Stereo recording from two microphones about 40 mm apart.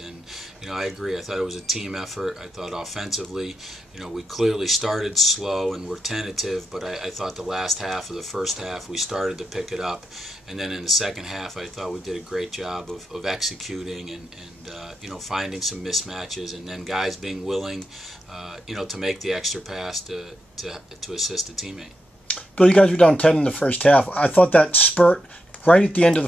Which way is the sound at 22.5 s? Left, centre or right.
Left.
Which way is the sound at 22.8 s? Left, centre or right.
Left.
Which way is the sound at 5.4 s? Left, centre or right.
Centre.